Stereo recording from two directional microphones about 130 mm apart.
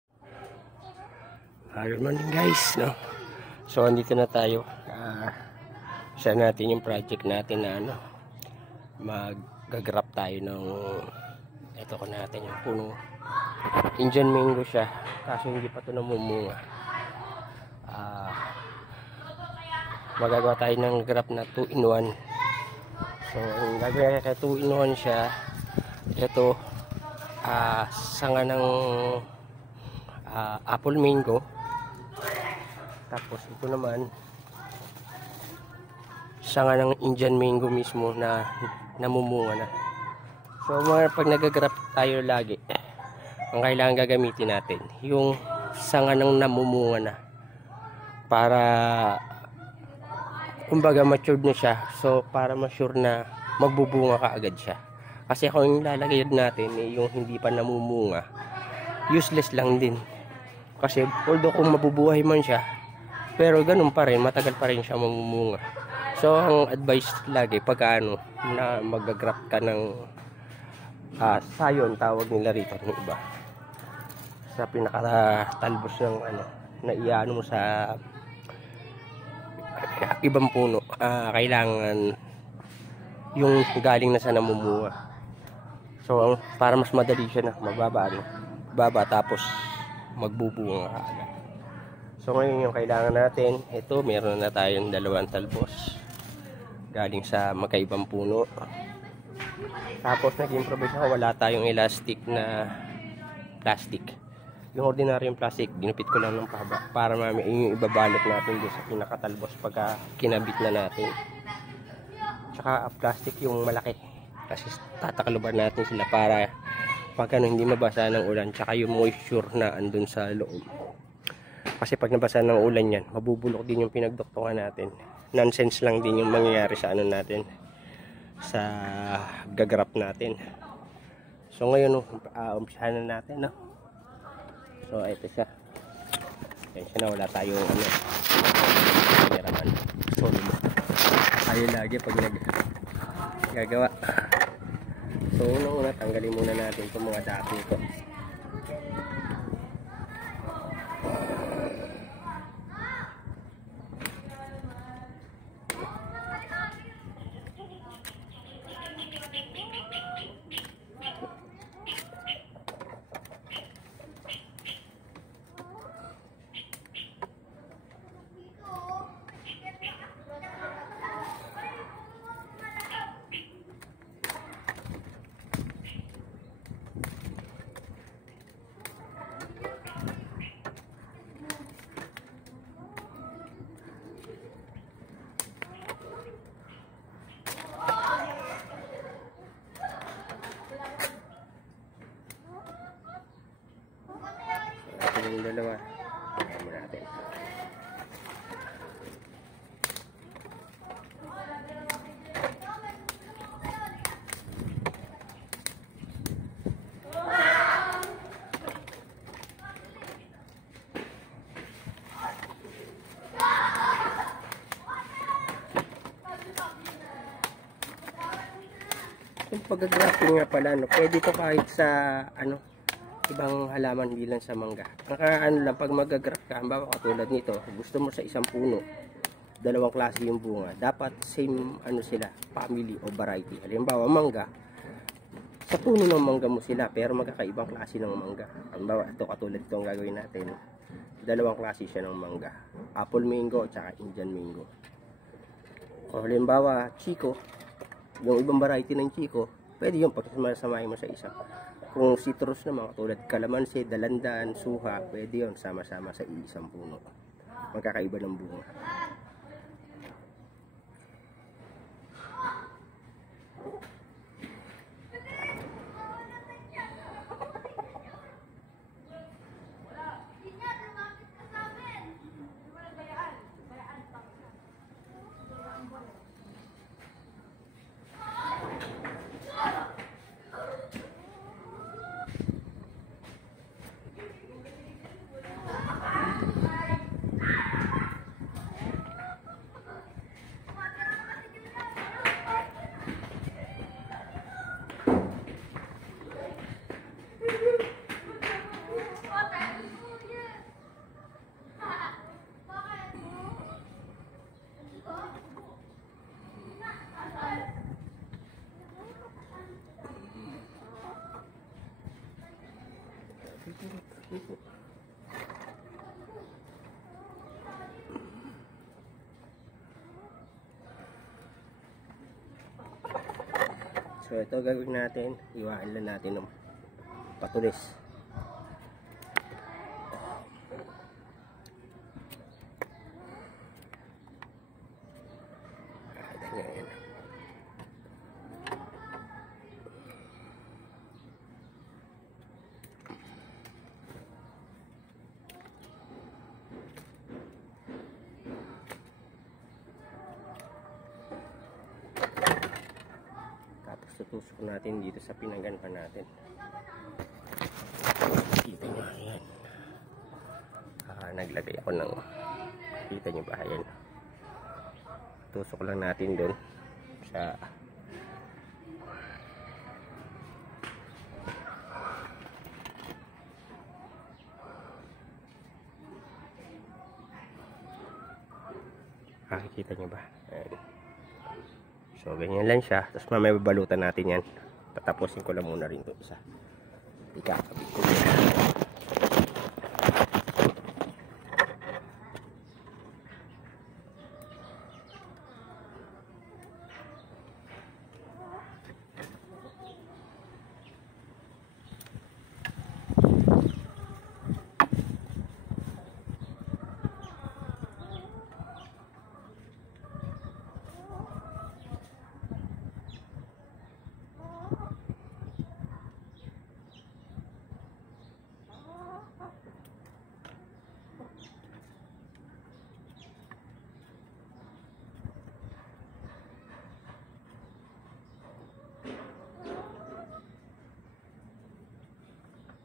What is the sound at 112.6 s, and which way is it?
Speech, 10° right (ahead or behind).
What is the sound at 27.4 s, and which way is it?
Speech, 10° left (ahead or behind).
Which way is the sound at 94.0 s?
10° left (ahead or behind).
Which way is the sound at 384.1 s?
10° left (ahead or behind).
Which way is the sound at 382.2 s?
Centre (ahead or behind).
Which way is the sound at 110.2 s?
10° left (ahead or behind).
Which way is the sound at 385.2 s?
25° left (ahead or behind).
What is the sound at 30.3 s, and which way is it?
A child's voice, 5° left (ahead or behind).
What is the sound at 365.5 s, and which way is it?
Speech, 15° left (ahead or behind).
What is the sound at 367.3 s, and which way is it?
Speech, 10° right (ahead or behind).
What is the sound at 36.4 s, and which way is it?
Speech, 10° left (ahead or behind).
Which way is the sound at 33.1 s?
10° right (ahead or behind).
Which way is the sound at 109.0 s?
Centre (ahead or behind).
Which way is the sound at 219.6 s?
30° left (ahead or behind).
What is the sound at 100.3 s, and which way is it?
Speech, centre (ahead or behind).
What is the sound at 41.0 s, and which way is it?
Speech, 10° left (ahead or behind).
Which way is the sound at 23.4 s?
Centre (ahead or behind).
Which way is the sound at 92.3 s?
Centre (ahead or behind).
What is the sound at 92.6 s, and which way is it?
Speech, 10° right (ahead or behind).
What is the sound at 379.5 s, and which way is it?
Dog, centre (ahead or behind).